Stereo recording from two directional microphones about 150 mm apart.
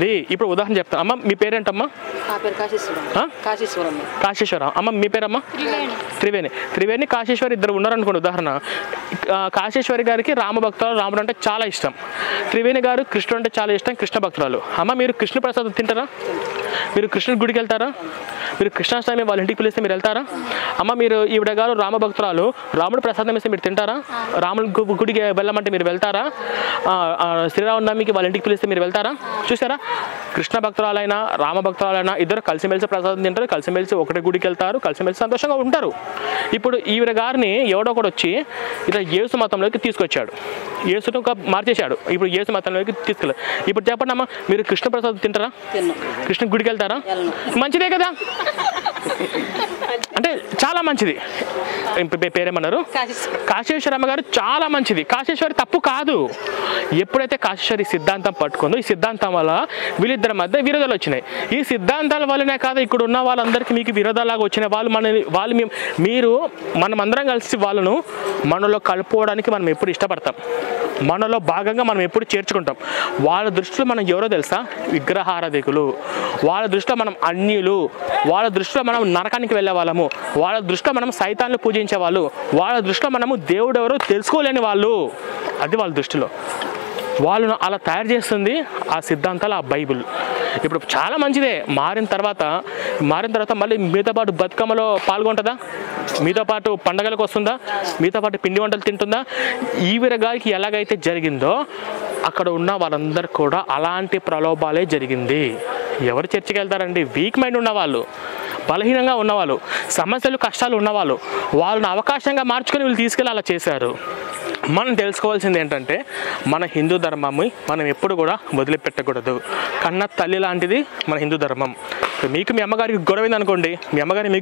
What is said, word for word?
ఇప్పుడు ఉదాహరణ చెప్తా అమ్మ, మీ పేరేంటమ్మా? కాశీశ్వరం. కాశీశ్వరం. అమ్మ మీ పేరమ్మా? త్రివేణి. త్రివేణి కాశీశ్వరి ఇద్దరు ఉన్నారనుకోండి. ఉదాహరణ, కాశీశ్వరి గారికి రామ భక్తురాలు, రాముడు అంటే చాలా ఇష్టం. త్రివేణి గారు కృష్ణుడు అంటే చాలా ఇష్టం, కృష్ణ భక్తురాలు. అమ్మ మీరు కృష్ణ ప్రసాదం తింటారా? మీరు కృష్ణుడి గుడికి వెళ్తారా? మీరు కృష్ణాష్టమి వాళ్ళ ఇంటికి పిలిస్తే మీరు వెళ్తారా? అమ్మ మీరు ఈవిడ గారు రామ భక్తురాలు, రాముడు ప్రసాదం ఇస్తే మీరు తింటారా? రాముడి గుడికి వెళ్ళమంటే మీరు వెళ్తారా? శ్రీరామనవమికి వాళ్ళ ఇంటికి పిలిస్తే మీరు వెళ్తారా? చూసారా, కృష్ణ భక్తురాలైనా రామ భక్తురాలైనా ఇద్దరు కలిసిమెలిసి ప్రసాదం తింటారు, కలిసిమెలిసి ఒకటి గుడికి వెళ్తారు, కలిసిమెలిసి సంతోషంగా ఉంటారు. ఇప్పుడు ఈవిడ గారిని ఎవడో ఒకటి వచ్చి ఇలా యేసు మతంలోకి తీసుకొచ్చాడు, యేసును ఒక మార్చేశాడు. ఇప్పుడు యేసు మతంలోకి తీసుకెళ్ళారు. ఇప్పుడు చెప్పండి అమ్మ, మీరు కృష్ణ ప్రసాదం తింటారా? కృష్ణ గుడికి వెళ్తారా? మంచిదే కదా, అంటే చాలా మంచిది. పేరేమన్నారు? కాశీశ్వరమ్మ గారు చాలా మంచిది. కాశీశ్వరి తప్పు కాదు. ఎప్పుడైతే కాశీశ్వరి సిద్ధాంతం పట్టుకుందో, ఈ సిద్ధాంతం వల్ల వీళ్ళిద్దరి మధ్య విరోధాలు వచ్చినాయి. ఈ సిద్ధాంతాల వల్లనే కాదు ఇక్కడ ఉన్న వాళ్ళందరికీ మీకు విరోధాలాగా వచ్చిన వాళ్ళు మన వాళ్ళు మీరు మనం అందరం కలిసి వాళ్ళను మనలో కలుపుకోవడానికి మనం ఎప్పుడు ఇష్టపడతాం, మనలో భాగంగా మనం ఎప్పుడు చేర్చుకుంటాం. వాళ్ళ దృష్టిలో మనం ఎవరో తెలుసా? విగ్రహారాధికులు. వాళ్ళ దృష్టిలో మనం అన్యులు. వాళ్ళ దృష్టిలో మనం నరకానికి వెళ్ళే వాళ్ళము. వాళ్ళ దృష్టిలో మనం సైతాన్ని పూజించే వాళ్ళు. వాళ్ళ దృష్టిలో మనము దేవుడు ఎవరో తెలుసుకోలేని వాళ్ళు. అది వాళ్ళ దృష్టిలో. వాళ్ళను అలా తయారు చేస్తుంది ఆ సిద్ధాంతాలు, ఆ బైబిల్. ఇప్పుడు చాలా మంచిదే. మారిన తర్వాత మారిన తర్వాత మళ్ళీ మీతో పాటు బతుకమ్మలో పాల్గొంటుందా? మీతో పాటు పండగలకు వస్తుందా? మీతో పాటు పిండి వంటలు తింటుందా? ఈవిర గారికి ఎలాగైతే జరిగిందో అక్కడ ఉన్న వాళ్ళందరూ కూడా అలాంటి ప్రలోభాలే జరిగింది. ఎవరు చర్చకి వెళ్తారండి? వీక్ మైండ్ ఉన్నవాళ్ళు, బలహీనంగా ఉన్నవాళ్ళు, సమస్యలు కష్టాలు ఉన్నవాళ్ళు. వాళ్ళని అవకాశంగా మార్చుకొని వీళ్ళు తీసుకెళ్ళి అలా చేశారు. మనం తెలుసుకోవాల్సింది ఏంటంటే మన హిందూ ధర్మాన్ని మనం ఎప్పుడు కూడా వదిలిపెట్టకూడదు. కన్న తల్లి లాంటిది మన హిందూ ధర్మం. మీకు మీ అమ్మగారికి గొడవ అనుకోండి, మీ అమ్మగారి మీకు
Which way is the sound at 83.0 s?
15° left (ahead or behind).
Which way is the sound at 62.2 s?
15° left (ahead or behind).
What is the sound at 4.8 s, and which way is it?
Speech, 15° left (ahead or behind).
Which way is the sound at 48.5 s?
20° left (ahead or behind).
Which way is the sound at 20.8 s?
15° left (ahead or behind).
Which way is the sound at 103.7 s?
15° left (ahead or behind).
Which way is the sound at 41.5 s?
15° left (ahead or behind).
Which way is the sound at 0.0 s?
15° left (ahead or behind).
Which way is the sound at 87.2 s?
15° left (ahead or behind).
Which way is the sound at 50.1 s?
10° left (ahead or behind).